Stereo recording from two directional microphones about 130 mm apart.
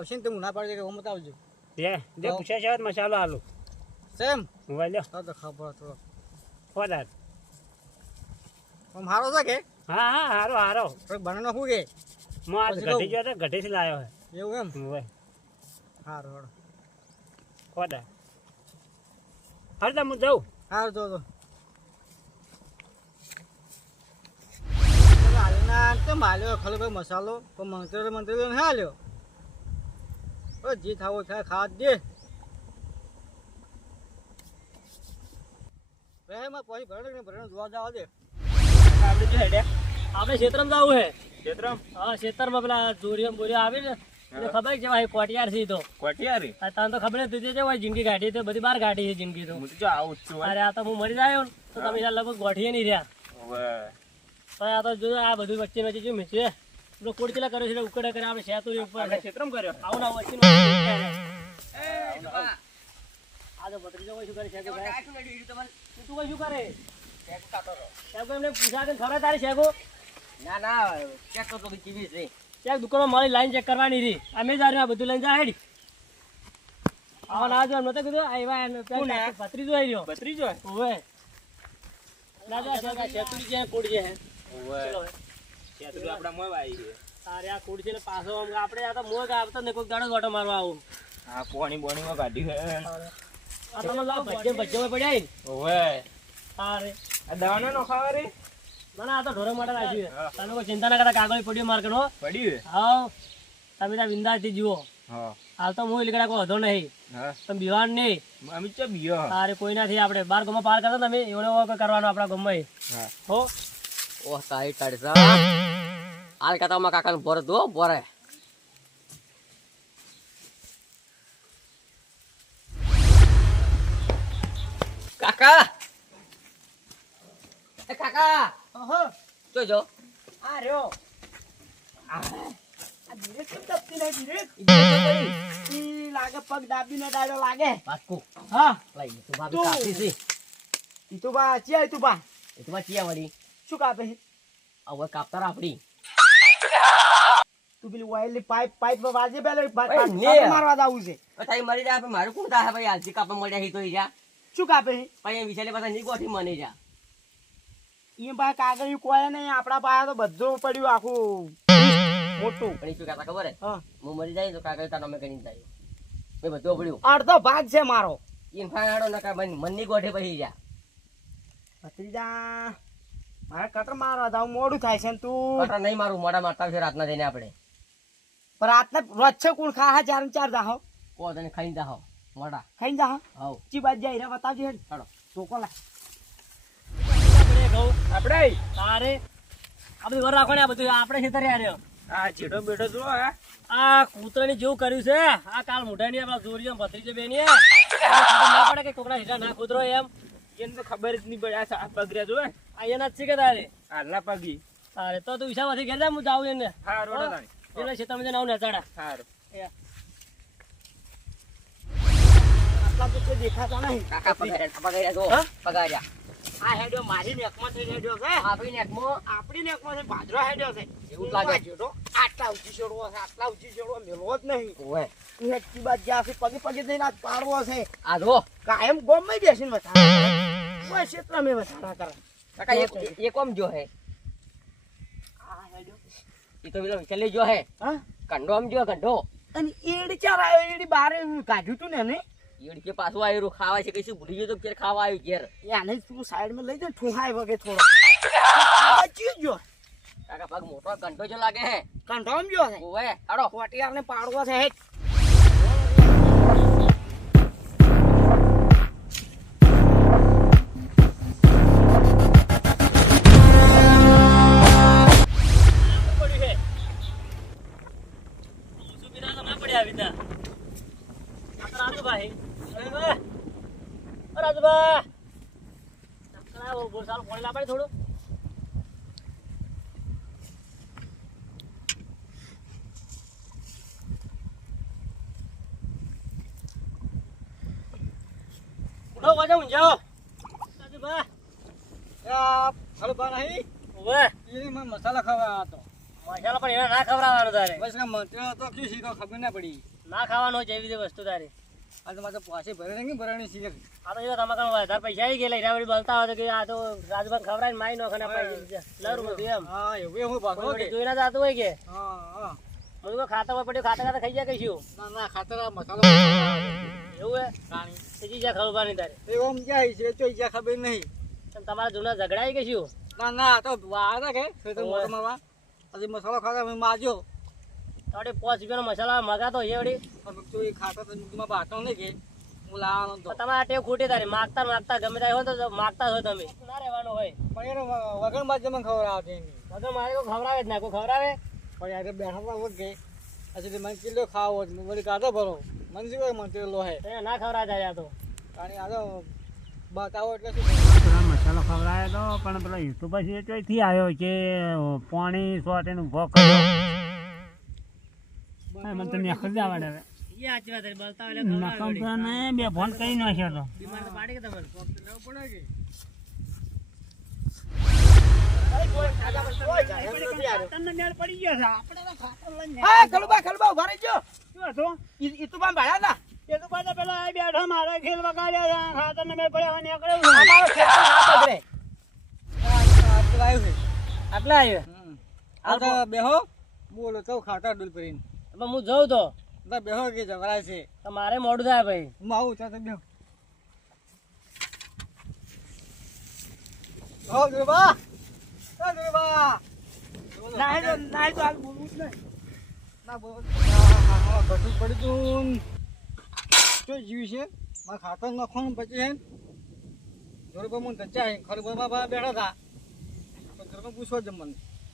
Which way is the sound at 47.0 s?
50° left (ahead or behind).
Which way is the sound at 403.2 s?
Centre (ahead or behind).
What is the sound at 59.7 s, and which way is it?
Speech, 20° left (ahead or behind).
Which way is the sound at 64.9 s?
80° left.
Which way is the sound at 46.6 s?
40° left (ahead or behind).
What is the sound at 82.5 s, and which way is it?
Speech, 50° left (ahead or behind).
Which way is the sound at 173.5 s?
30° left (ahead or behind).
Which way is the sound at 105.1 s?
10° left (ahead or behind).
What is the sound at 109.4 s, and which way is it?
A man's voice, 35° left (ahead or behind).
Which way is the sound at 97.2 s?
50° left (ahead or behind).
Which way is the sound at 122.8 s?
Centre (ahead or behind).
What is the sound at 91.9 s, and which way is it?
Speech, 5° right (ahead or behind).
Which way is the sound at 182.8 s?
20° left (ahead or behind).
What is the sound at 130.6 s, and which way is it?
Speech, 35° left (ahead or behind).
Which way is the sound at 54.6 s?
45° left (ahead or behind).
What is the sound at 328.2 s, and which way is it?
Speech, 5° right (ahead or behind).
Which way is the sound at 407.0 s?
Centre (ahead or behind).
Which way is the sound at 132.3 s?
Centre (ahead or behind).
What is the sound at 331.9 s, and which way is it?
Speech, 45° left (ahead or behind).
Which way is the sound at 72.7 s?
40° left (ahead or behind).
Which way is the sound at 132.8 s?
20° left (ahead or behind).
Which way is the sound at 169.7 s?
15° right (ahead or behind).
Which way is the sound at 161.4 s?
Centre (ahead or behind).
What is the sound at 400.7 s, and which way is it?
Speech, 5° left (ahead or behind).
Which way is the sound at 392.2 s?
75° left (ahead or behind).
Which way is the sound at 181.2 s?
20° right (ahead or behind).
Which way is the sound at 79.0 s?
Centre (ahead or behind).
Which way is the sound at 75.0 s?
10° left (ahead or behind).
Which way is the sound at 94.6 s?
50° left (ahead or behind).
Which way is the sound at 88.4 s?
15° left (ahead or behind).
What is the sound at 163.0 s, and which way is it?
Speech, centre (ahead or behind).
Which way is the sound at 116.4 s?
35° left (ahead or behind).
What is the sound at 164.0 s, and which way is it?
Speech, 10° right (ahead or behind).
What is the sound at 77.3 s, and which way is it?
Speech, 10° left (ahead or behind).